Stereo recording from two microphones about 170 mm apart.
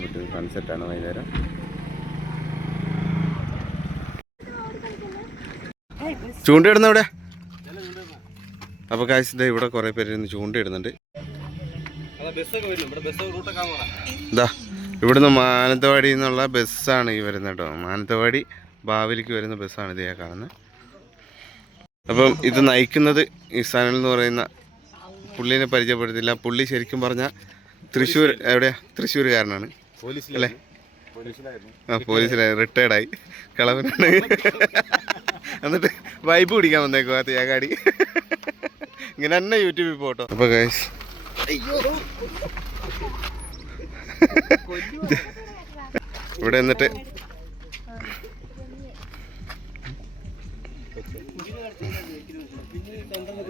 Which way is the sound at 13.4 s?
20° left (ahead or behind).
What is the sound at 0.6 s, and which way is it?
Speech, 25° left (ahead or behind).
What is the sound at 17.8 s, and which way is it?
Speech, 10° left (ahead or behind).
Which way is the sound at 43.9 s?
5° left (ahead or behind).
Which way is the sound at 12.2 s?
70° left (ahead or behind).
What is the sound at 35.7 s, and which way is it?
Speech, centre (ahead or behind).